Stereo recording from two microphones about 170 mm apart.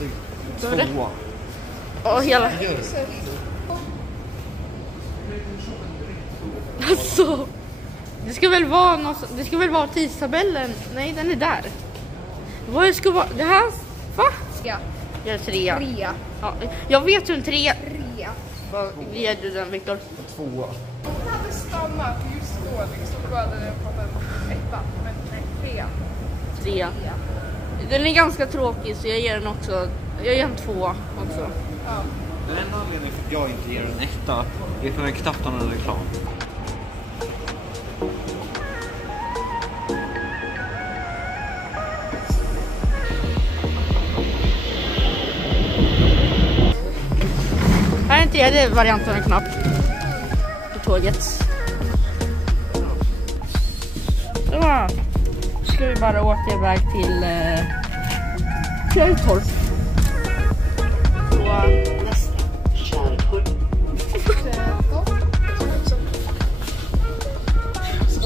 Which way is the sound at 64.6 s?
Centre (ahead or behind).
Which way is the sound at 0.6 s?
30° right (ahead or behind).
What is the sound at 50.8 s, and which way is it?
Music, 10° right (ahead or behind).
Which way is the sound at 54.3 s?
Centre (ahead or behind).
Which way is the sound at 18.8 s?
5° left (ahead or behind).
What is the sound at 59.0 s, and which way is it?
Speech, 25° right (ahead or behind).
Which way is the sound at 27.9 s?
5° left (ahead or behind).